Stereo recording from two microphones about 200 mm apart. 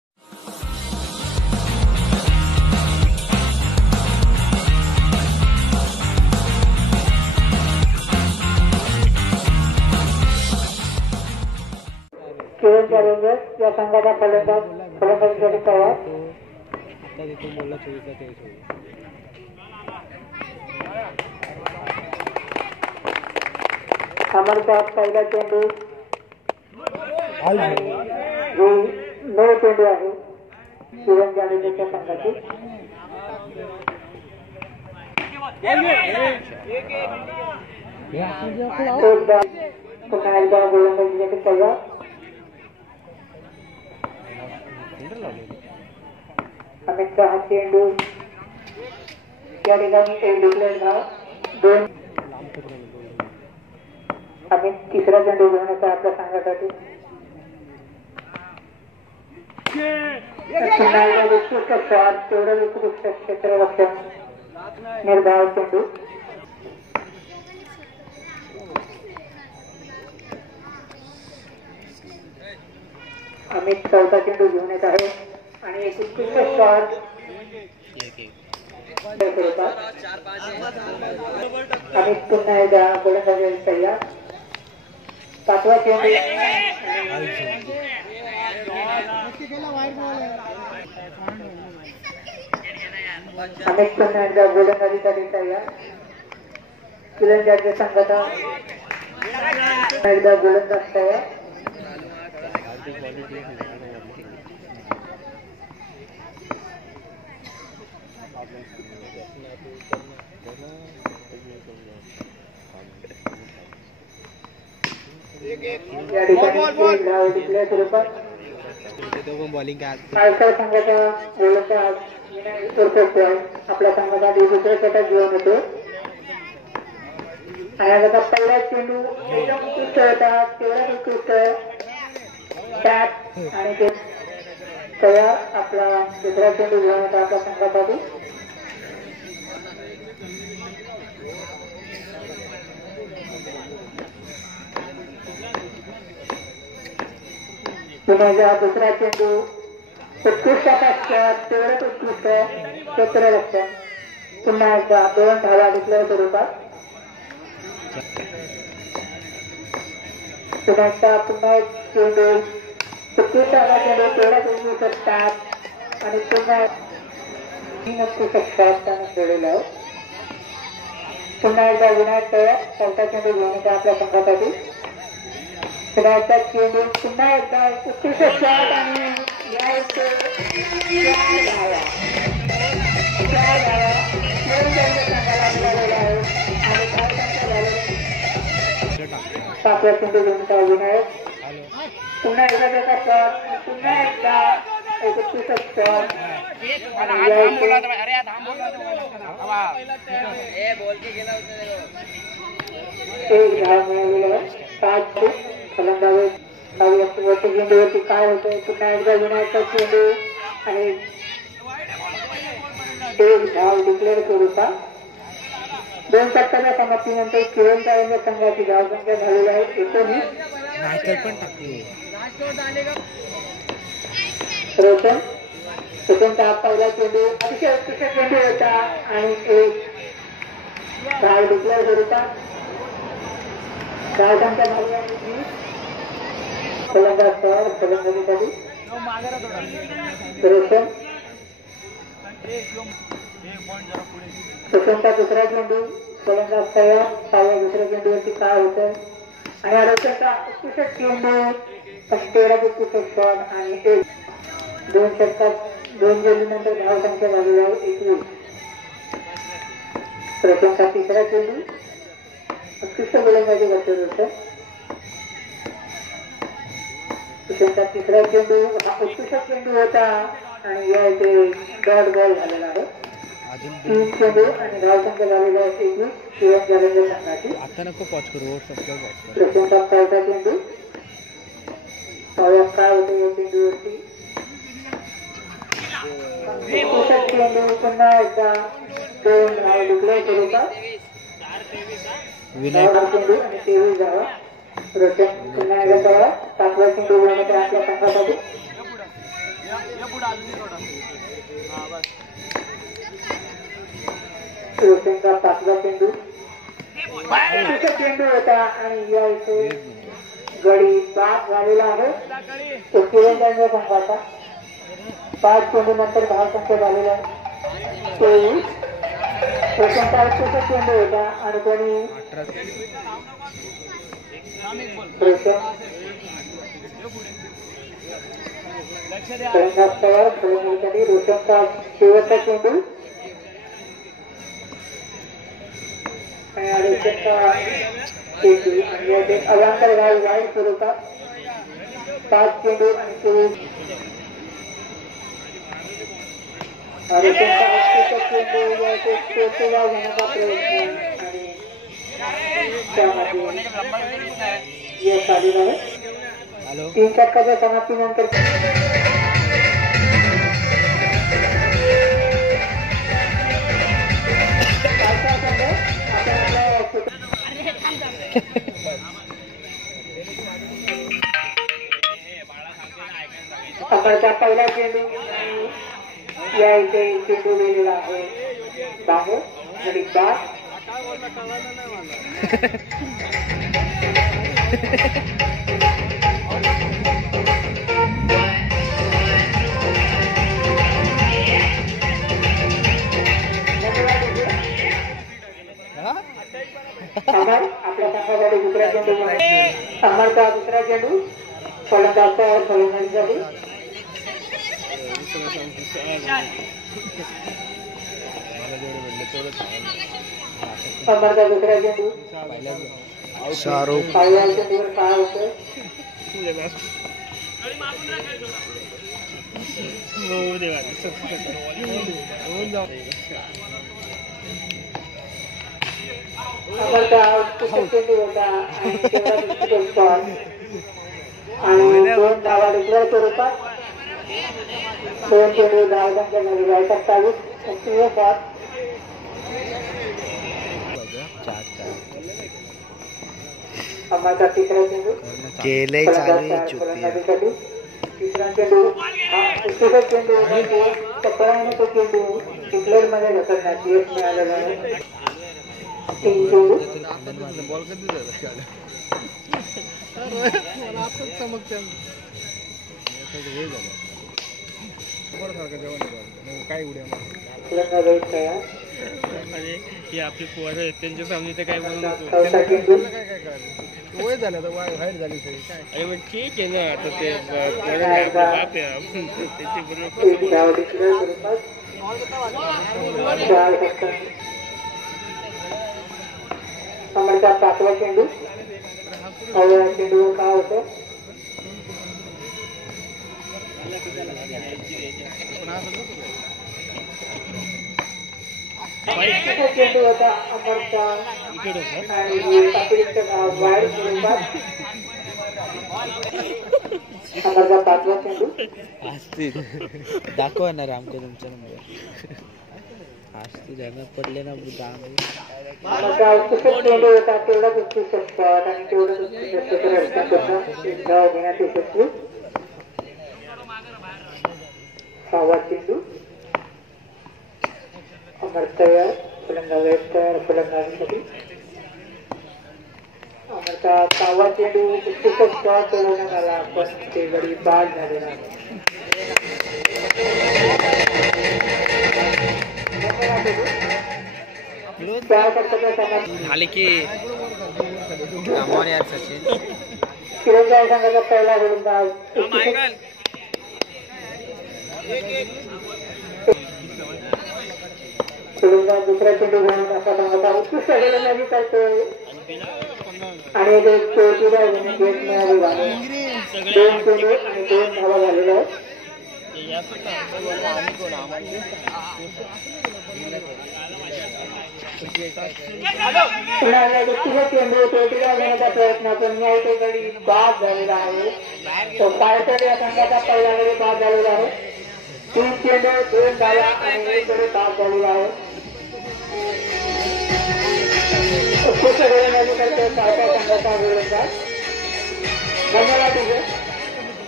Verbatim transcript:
किरण करेंगे या संघाचा फलंदाज फलंदाजीसाठी तयार. आता तिथून बोलला चोवीसचा तेवीस होईल. अमरचा पहिला चेंडू नऊ चेंडू आहे किरण जाडेजाच्या संघाची. पुन्हा एकदा गोलंदाजीसाठी तयार. अमितचा हा चेंडू या ठिकाणी एक डिक्लेअर धाव दोन. अमित तिसरा चेंडू घेऊन येतो आपल्या संघासाठी. उत्कृष्ट शॉट तेवढं उत्कृष्ट क्षेत्ररक्षण निर्धाव चेंडू. अमित चौथा चेंडू घेऊन येत आहे आणि एक उत्कृष्ट शॉट अमित पुन्हा एकदा गोलंदाजी तयार. पाचवा चेंडू अमित पुन्हा एकदा गोलंदाजीसाठी तयार. किरण जाडे संघाचा एकदा गोलंदाज तयार. संघाचा गोलंदाज आपल्या संघासाठी दुसऱ्या षटक घेऊन येतो आणि त्याचा पहिला चेंडू एकदम उत्कृष्ट होता तेवढाच उत्कृष्ट टॅप आणि ते तयार. आपला दुसरा चेंडू घेऊन येतो आपल्या संघासाठी. पुन्हा दुसरा चेंडू उत्कृष्ट तेवढंच उत्कृष्ट क्षेत्ररक्षण. पुन्हा एकदा दोन धावा डिक्लेअर स्वरूपात. Penata pemain channel sekitar channel थोड़ा कमी करता आणि पुन्हा तीन kesempatan दिलेला आहे. पुन्हा एकदा विनायक चौथा चेंडू घेऊन येतो आपल्या संघासाठी. विनायकचा चेंडू पुन्हा एकदा उत्कृष्ट शॉट आणि या इथे चार धावा चार धावा दोन चेंडू संघाला मिळालेला आहे आणि भारताच्या धावा आपल्या चेंडू घेऊन येतो विनायक. पुन्हा एकदा त्याचा शॉट पुन्हा एकदा एक उत्कृष्ट शॉट आणि या इथे अरे धाम बोलला ए बोल के गेला एक धाव मिळालेला आहे. पाच फलंदाज काही वरती चेंडूवरती काय होतंय. पुन्हा एकदा विनायकचा चेंडू आणि एक धाव डिक्लेअर करू का. दोन टप्प्याच्या समाप्तीनंतर किरणच्या संघाची धावसंख्या झालेली आहे एकोणीस. रोशन रोशनचा पहिला चेंडू अतिशय उत्कृष्ट चेंडू होता आणि एक धाव डिक्लेअर करू का. धावसंख्या झाली आहे फलंदाज तयार फलंदाजीसाठी. रोशन रोशनचा दुसरा चेंडू फलंदाज तयार. सहाव्या दुसऱ्या चेंडूवरती काय होतं आणि रोशनचा उत्कृष्ट चेंडू तेरा उत्कृष्ट शॉट आणि एक दोन षटकात दोन चेंडूनंतर धावसंख्या झालेली आहे एकवीस. रोशनचा तिसरा चेंडू उत्कृष्ट गोलंदाजी करतो रोशन. रोशनचा तिसरा चेंडू हा उत्कृष्ट चेंडू होता आणि या इथे डॉट बॉल झालेला आहे. तीन चेंडू आणि धावसंख्या झालेला आहे एकवीस शिवम संघाची. रोशनचा चौथा चेंडू पाहूया काय होतं या चेंडूवरती. उत्कृष्ट चेंडू पुन्हा एकदा दोन धाव डिक्लेअर करू का. चेंडू आणि तेवीस धावा. रोशन पुन्हा एकदा तयार. सातवा चेंडू घेऊन येतो आपल्या संघासाठी. रोशनचा पाचवा चेंडू चेंडू होता आणि या इथे गडी बाद झालेला आहे. तो किरण संघाचा पाच चेंडू नंतर धाव संख्या झालेला आहे तेवीस. प्रथमचा चेंडू होता आणि कोणी पवार खेळण्यासाठी रोशनचा शेवटचा चेंडू अवांतर गाव वाईट स्वरूपात पाच चेंडू आणि चोवीस चेंडू घेण्याचा प्रयत्न आणि त्यामध्ये यश आलेलं आहे. तीन षटकाच्या समाप्तीनंतर अकराचा पहिला चेंडू या इथे चेंडू गेलेला आहे बाहेर आणि बाद. अमर आपल्या संघासाठी दुसरा चेंडू अमरचा दुसरा चेंडू फलंदाजचा फलंदाजीसाठी अमरचा दुसरा चेंडू शाहरुख पहिल्या चेंडूवर काय होतं अमरचा चेंडू होता आणि दोन धावा दुसऱ्या स्वरूपात दोन चेंडू धाव संख्या झालेली आहे सत्तावीस सात. अमरचा तिसरा चेंडू तिसरा चेंडू तिसरा चेंडू चक्राने तो चेंडू डिक्लेअर मध्ये ढकलण्यात यश मिळालेलं आहे. तीन चेंडू आपली पोरं आहेत त्यांच्या सामने तर काय म्हणून वय झालं तर बाहेर झाली सगळी काय. अरे मग ठीक आहे ना आता ते अमरचा पाचवा चेंडू चेंडूवर काय होतं चेंडू होता अमरचा आणि अतिरिक्त वाईट स्वरूपात अमरचा पाचवा चेंडू असतील दाखवा ना रामके तुमचा नंबर असतील ध्यानात पडले ना चेंडू होता तेवढाच असू शकतात आणि तेवढंच घेण्यात यशस्वी. सहावा चेंडू अमर तयार फलंदाज तयार फलंदाजीसाठी अमरचा सहावा चेंडू पुस्तक सोडवण्यात आला पण ते गडी बाद झालेला आहे. झाले की सचिन किरण संघाचा पहिला गोलंदाज दुसरा चेंडू घेऊन असा संघाचा उत्कृष्ट गोलंदाजी करतोय आणि दोन चेंडू आणि दोन धावा झालेल्या आहेत. चेंडू चोटीला घेण्याचा प्रयत्न पण या इथे गडी बाद झालेला आहे. तो पायथर या संघाचा पहिला गडी बाद झालेला आहे. तीन चेंडू दोन धावा आणि एक गडी बाद झालेला आहे. उत्कृष्ट गोलंदाजी करते पायथर संघाचा गोलंदाज. धन्यवाद.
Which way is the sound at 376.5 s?
65° right (ahead or behind).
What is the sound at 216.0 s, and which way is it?
Speech, 50° right (ahead or behind).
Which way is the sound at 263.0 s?
50° right (ahead or behind).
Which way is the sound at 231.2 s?
50° right (ahead or behind).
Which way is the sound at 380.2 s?
55° right (ahead or behind).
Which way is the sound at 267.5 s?
50° right (ahead or behind).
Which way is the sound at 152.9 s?
55° right (ahead or behind).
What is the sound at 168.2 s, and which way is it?
Speech, 50° right (ahead or behind).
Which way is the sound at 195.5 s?
50° right (ahead or behind).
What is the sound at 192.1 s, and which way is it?
Speech, 50° right (ahead or behind).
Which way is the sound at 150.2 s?
50° right (ahead or behind).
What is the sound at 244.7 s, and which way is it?
A woman's voice, 50° right (ahead or behind).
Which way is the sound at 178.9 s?
45° right (ahead or behind).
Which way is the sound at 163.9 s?
50° right (ahead or behind).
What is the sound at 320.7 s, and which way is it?
Speech, 25° right (ahead or behind).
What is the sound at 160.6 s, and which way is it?
Speech, 55° right (ahead or behind).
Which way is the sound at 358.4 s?
55° right (ahead or behind).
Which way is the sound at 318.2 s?
30° right (ahead or behind).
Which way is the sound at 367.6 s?
45° right (ahead or behind).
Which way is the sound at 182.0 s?
55° right (ahead or behind).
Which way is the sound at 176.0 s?
50° right (ahead or behind).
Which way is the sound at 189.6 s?
45° right (ahead or behind).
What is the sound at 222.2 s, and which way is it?
Speech, 55° left (ahead or behind).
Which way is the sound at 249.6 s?
50° right (ahead or behind).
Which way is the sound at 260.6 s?
50° right (ahead or behind).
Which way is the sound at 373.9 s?
55° right (ahead or behind).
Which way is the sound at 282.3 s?
50° right (ahead or behind).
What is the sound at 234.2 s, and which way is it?
Speech, 45° right (ahead or behind).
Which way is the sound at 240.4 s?
50° right (ahead or behind).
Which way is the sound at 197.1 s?
50° right (ahead or behind).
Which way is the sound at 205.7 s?
55° right (ahead or behind).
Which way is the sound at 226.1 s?
50° right (ahead or behind).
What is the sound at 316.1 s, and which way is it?
Speech, 25° right (ahead or behind).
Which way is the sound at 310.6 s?
55° right (ahead or behind).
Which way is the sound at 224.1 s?
45° right (ahead or behind).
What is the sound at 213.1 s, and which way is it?
Speech, 50° right (ahead or behind).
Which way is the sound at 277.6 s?
40° left (ahead or behind).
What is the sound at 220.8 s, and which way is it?
Speech, 40° left (ahead or behind).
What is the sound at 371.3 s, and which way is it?
Music, 45° left (ahead or behind).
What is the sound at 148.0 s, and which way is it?
Speech, 50° right (ahead or behind).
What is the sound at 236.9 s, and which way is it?
Speech, 55° right (ahead or behind).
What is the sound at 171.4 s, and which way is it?
Speech, 50° right (ahead or behind).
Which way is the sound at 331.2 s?
50° right (ahead or behind).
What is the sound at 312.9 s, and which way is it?
Speech, 35° right (ahead or behind).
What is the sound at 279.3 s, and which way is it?
A woman's voice, 50° right (ahead or behind).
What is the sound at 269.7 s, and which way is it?
A woman's voice, 50° right (ahead or behind).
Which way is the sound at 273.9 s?
50° right (ahead or behind).